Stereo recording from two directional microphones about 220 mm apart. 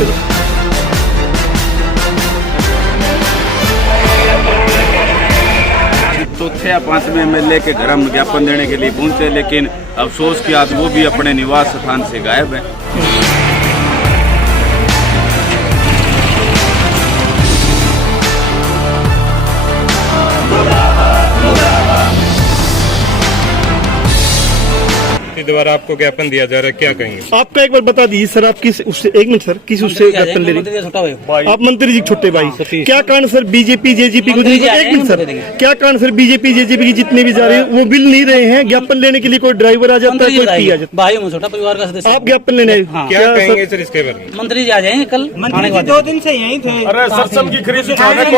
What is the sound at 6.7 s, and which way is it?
A man's voice, 10° left (ahead or behind).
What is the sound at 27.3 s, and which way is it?
A man's voice, 35° right (ahead or behind).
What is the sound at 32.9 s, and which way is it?
A man's voice, 40° right (ahead or behind).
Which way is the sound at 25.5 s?
50° left (ahead or behind).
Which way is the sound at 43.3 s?
50° left (ahead or behind).